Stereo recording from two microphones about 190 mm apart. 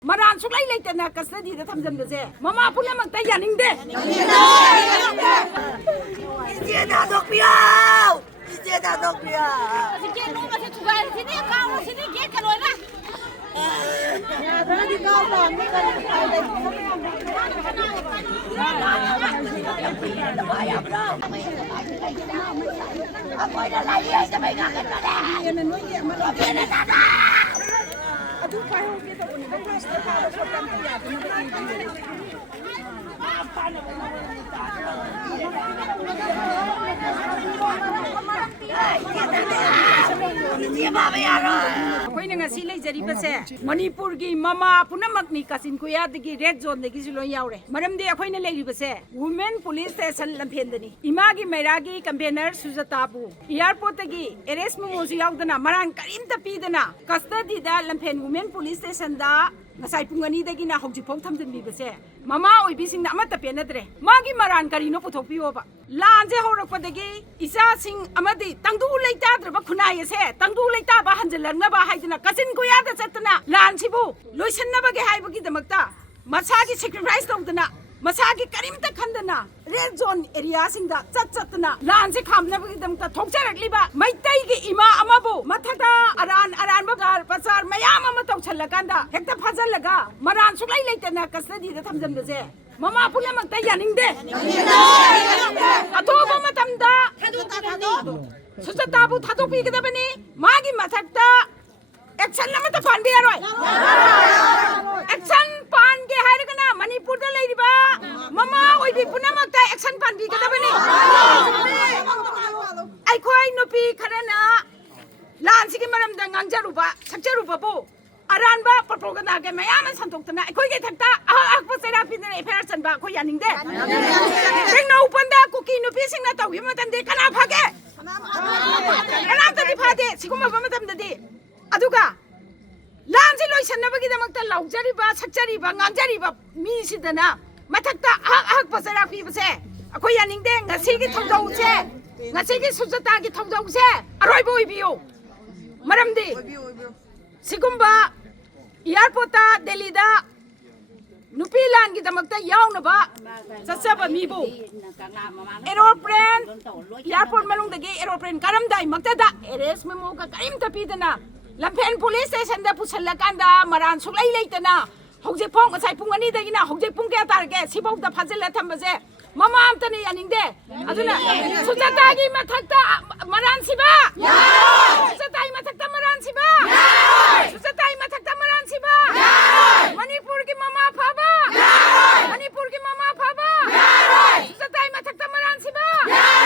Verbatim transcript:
ꯃꯔꯥꯟ ꯁꯨꯛꯂꯩ ꯂꯩꯇꯅ ꯀꯁꯇꯗꯤꯗ ꯊꯝꯖꯟꯕꯁꯦ ꯃꯃꯥ ꯄꯨꯝꯅꯃꯛꯇ ꯌꯥꯅꯤꯡꯗꯦ 이제 나독비야 이제 나독비야 이제 너무서 죽어야지니 가오시니 게가 로이라 야 그러니 가오라 내가 ꯑꯩꯈꯣꯏꯅ ꯉꯁꯤ ꯂꯩꯖꯔꯤꯕꯁꯦ ꯃꯅꯤꯄꯨꯔꯒꯤ ꯃꯃꯥ ꯄꯨꯝꯅꯃꯛꯅꯤ ꯀꯥꯆꯤꯟ ꯀꯣꯏꯌꯥꯗꯒꯤ ꯔꯦꯗ ꯖꯣꯟꯗꯒꯤꯁꯨ ꯂꯣꯏ ꯌꯥꯎꯔꯦ ꯃꯔꯝꯗꯤ ꯑꯩꯈꯣꯏꯅ ꯂꯩꯔꯤꯕꯁꯦ ꯋꯨꯃꯦꯟ ꯄꯨꯂꯤꯁ ꯁ꯭ꯇꯦꯁꯟ ꯂꯝꯐꯦꯟꯗꯅꯤ ꯏꯃꯥꯒꯤ ꯃꯩꯔꯥꯒꯤ ꯀꯝꯄꯦꯅꯔ ꯁꯨꯖꯥꯇꯥꯕꯨ ꯏꯌꯥꯔꯄꯣꯔꯠꯇꯒꯤ ꯑꯦꯔꯦꯁ ꯃꯣꯃꯣꯁꯨ ꯌꯥꯎꯗꯅ ꯃꯔꯥꯡ ꯀꯔꯤꯝꯇ ꯄꯤꯗꯅ ꯀꯁꯇꯗꯤꯗ Lamphel women police ꯁ꯭ꯇꯦꯁꯟꯗ ngасai pung ani dagina hojipau thamjanbibase mama oibising amata penadre magi maran karino puthokpiyoba lanje horakpadagi isa sing amadi tangdu leitadrba khunai ase tangdu leitaba hanjalarnaba haidina kasin koyada chatna lansibu loisannabage haibagi damakta masagi sacrifice tawdana masagi karimta khandana red zone area singda chat chatna lanse khamnabagi damakta thokjarakliba maitai gi ima amabu mathata aran aran bagar pasar mayam ama tawchalakanda hekta phajalaga maran suklai leitana custody da thamjanbase mama punamakta yaningde atoba matamda Sujatabu thadokpi gidabani magi mathakta action lamata pande yaroi action pange hairagana manipur da leiriba mama oibi punamakta action panbi gidabani ai khoi nupi kharana lansigi maramda ngangjaruba sakjaruba bo aranba propaganda ge mayam santoktana ai khoi ge thakta akpa sera pindana affair chanba khoi yaningde tekno upanda kuki nupi singna tawi matande kana phage kana tadi phade siguma bamatamdadi aduga lamsi loisanabagi damakta laujariba sakjariba ngangjariba mi sidana mathakta hak hak pasara pibase akoi yaningde ngasigi thongdause ngasigi sujata gi thongdause aroibo oibiyo maramdi sigumba airport ta delhi da nupi lan gi damakta yaunaba sachaba mibu aeroplane airport malungdagi aeroplane karamdai maktada arrest memo ka karimta pidana lampen police station da pusalakanda maran suklai leitana hojje phong asai pung ani dagina hojje pung kya targe sibau da phajela thambase mama amtani yaningde aduna sujata gi mathakta maran siba sujata gi mathakta maran siba sujata gi mathakta maran siba manipur gi mama phaba manipur gi mama phaba sujata gi mathakta maran siba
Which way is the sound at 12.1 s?
10° right (ahead or behind).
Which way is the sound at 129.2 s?
Centre (ahead or behind).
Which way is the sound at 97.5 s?
Centre (ahead or behind).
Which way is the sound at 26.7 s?
50° right (ahead or behind).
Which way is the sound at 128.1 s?
20° right (ahead or behind).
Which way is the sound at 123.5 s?
15° right (ahead or behind).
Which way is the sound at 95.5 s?
10° right (ahead or behind).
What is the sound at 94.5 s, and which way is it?
Speech, centre (ahead or behind).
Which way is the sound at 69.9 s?
5° left (ahead or behind).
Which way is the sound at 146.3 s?
25° right (ahead or behind).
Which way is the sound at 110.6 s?
20° right (ahead or behind).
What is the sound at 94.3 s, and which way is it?
Speech, 15° right (ahead or behind).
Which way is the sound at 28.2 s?
50° right (ahead or behind).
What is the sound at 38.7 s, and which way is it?
Speech, 55° right (ahead or behind).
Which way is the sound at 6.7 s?
15° left (ahead or behind).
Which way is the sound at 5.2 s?
15° right (ahead or behind).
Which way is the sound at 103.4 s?
25° right (ahead or behind).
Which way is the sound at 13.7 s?
45° right (ahead or behind).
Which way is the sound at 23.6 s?
15° right (ahead or behind).